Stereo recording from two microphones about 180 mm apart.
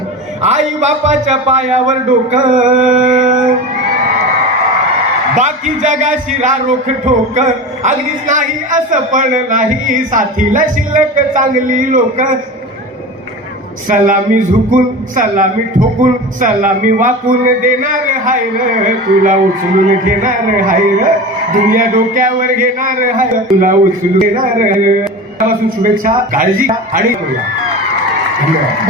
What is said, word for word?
आई बापाच्या पायावर डोकं, बाकी जगाशी रारोख ठोक, अगदीच नाही असं पण नाही, साथीला शिल्लक चांगली लोक. सलामी झुकून सलामी ठोकून सलामी वाकून देणार हाय र, तुला उचलून घेणार हाय र, दुनिया डोक्यावर घेणार हाय, तुला उचलून घेणार. शुभेच्छा, काळजी आणि धन्यवाद.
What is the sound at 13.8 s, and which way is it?
A man's voice, 45° right (ahead or behind).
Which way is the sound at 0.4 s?
40° right (ahead or behind).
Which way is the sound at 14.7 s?
45° right (ahead or behind).